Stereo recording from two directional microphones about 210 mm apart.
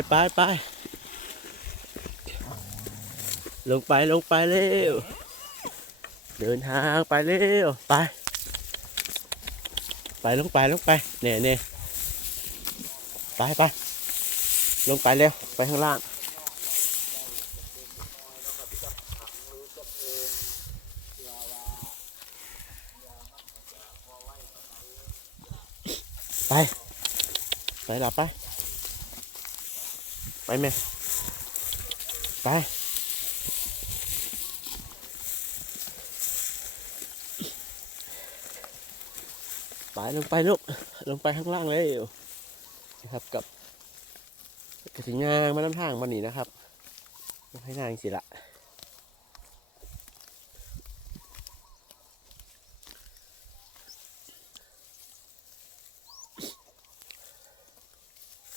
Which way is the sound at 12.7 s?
15° left (ahead or behind).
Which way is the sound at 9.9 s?
25° right (ahead or behind).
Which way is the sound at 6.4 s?
15° right (ahead or behind).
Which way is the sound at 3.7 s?
30° right (ahead or behind).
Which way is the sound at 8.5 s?
15° right (ahead or behind).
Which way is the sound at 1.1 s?
40° left (ahead or behind).